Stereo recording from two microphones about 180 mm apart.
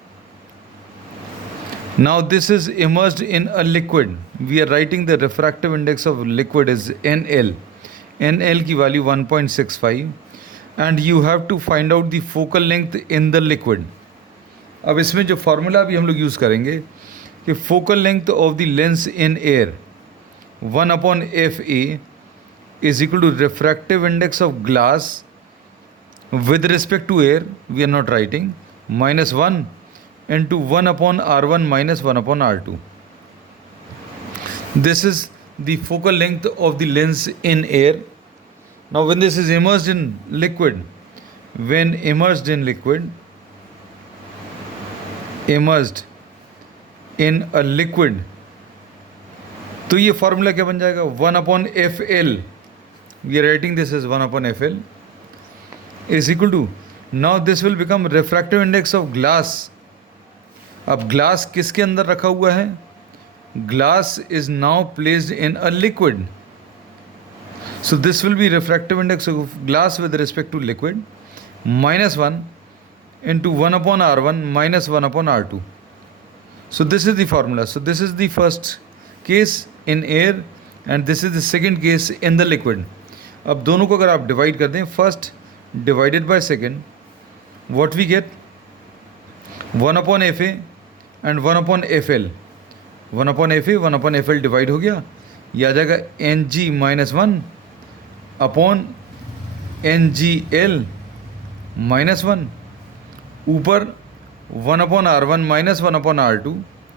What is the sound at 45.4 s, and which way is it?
A man's voice, 50° right (ahead or behind).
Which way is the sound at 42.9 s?
50° right (ahead or behind).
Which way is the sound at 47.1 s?
50° right (ahead or behind).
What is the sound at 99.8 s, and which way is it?
A man's voice, 55° right (ahead or behind).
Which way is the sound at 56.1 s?
50° right (ahead or behind).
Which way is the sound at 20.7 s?
50° right (ahead or behind).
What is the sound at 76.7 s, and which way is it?
A man's voice, 50° right (ahead or behind).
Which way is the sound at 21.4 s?
50° right (ahead or behind).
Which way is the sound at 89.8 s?
50° right (ahead or behind).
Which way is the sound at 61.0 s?
55° right (ahead or behind).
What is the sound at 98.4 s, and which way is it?
A man's voice, 55° right (ahead or behind).